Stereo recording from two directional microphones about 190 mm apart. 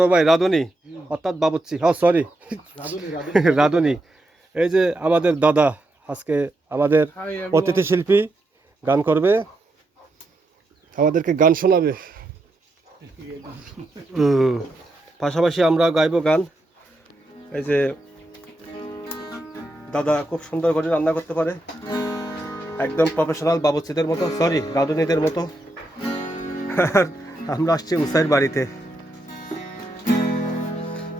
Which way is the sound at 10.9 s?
45° right (ahead or behind).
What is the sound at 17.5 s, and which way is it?
Speech, 10° left (ahead or behind).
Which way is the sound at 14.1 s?
Centre (ahead or behind).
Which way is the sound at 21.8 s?
20° left (ahead or behind).